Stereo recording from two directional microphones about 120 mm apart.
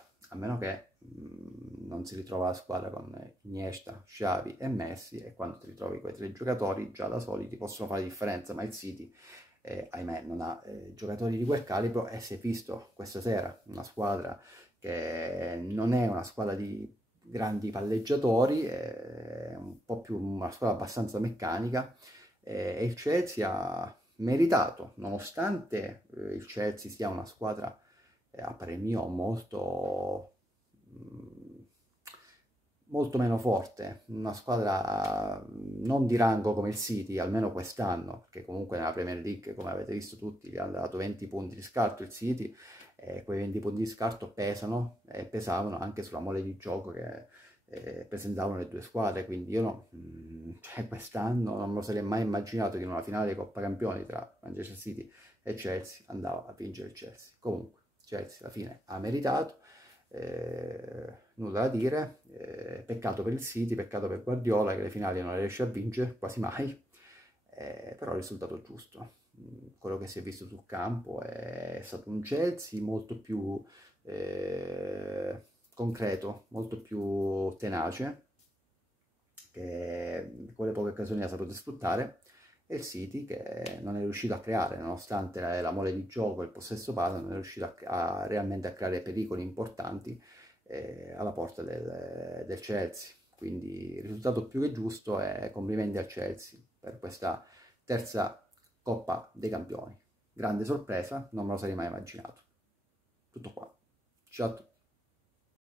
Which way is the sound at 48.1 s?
20° right (ahead or behind).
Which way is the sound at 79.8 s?
15° right (ahead or behind).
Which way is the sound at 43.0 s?
25° right (ahead or behind).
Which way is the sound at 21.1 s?
30° right (ahead or behind).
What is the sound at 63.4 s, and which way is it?
Speech, 20° right (ahead or behind).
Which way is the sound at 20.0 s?
25° right (ahead or behind).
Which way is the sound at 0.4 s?
25° right (ahead or behind).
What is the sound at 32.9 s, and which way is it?
Speech, 25° right (ahead or behind).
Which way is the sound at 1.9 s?
30° right (ahead or behind).